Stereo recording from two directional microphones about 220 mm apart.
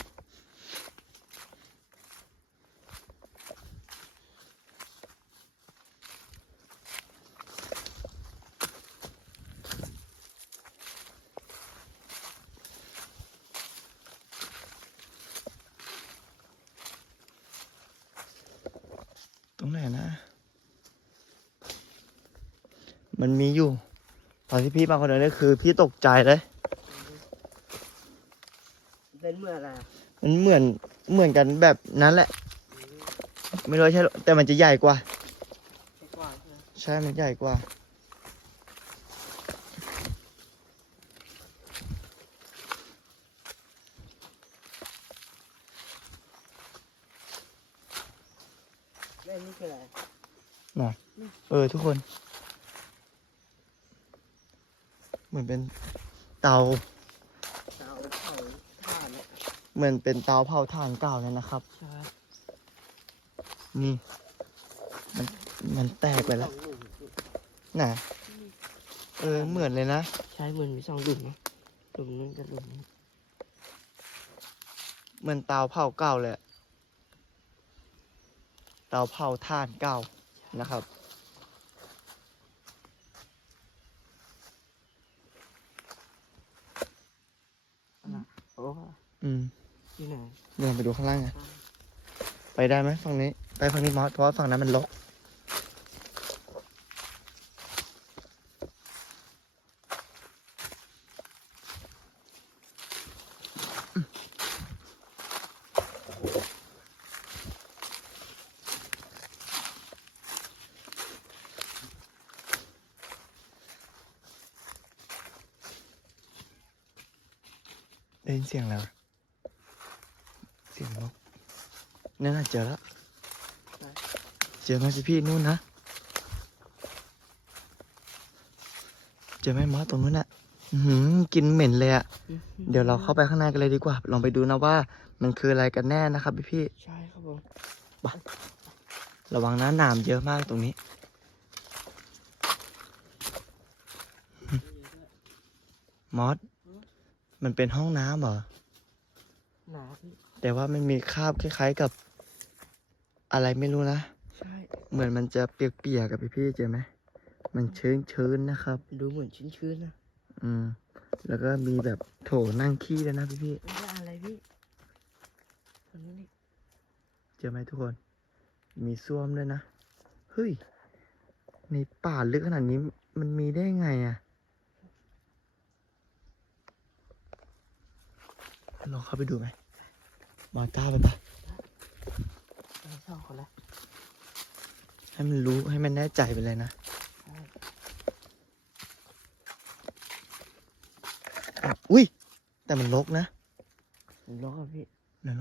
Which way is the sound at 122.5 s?
10° right (ahead or behind).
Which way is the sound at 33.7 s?
10° right (ahead or behind).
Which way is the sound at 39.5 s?
10° right (ahead or behind).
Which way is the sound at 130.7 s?
10° right (ahead or behind).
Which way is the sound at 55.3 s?
15° right (ahead or behind).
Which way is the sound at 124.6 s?
15° right (ahead or behind).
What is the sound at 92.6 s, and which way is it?
Speech, centre (ahead or behind).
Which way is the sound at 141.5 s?
15° right (ahead or behind).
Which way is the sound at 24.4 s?
5° left (ahead or behind).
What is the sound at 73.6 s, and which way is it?
Walk, 10° right (ahead or behind).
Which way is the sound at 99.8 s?
5° right (ahead or behind).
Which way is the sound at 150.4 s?
10° right (ahead or behind).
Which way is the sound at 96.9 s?
5° right (ahead or behind).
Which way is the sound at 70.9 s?
15° left (ahead or behind).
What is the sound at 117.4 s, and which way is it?
Typewriter, 30° left (ahead or behind).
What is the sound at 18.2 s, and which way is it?
Walk, 10° right (ahead or behind).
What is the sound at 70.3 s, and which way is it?
Speech, 25° left (ahead or behind).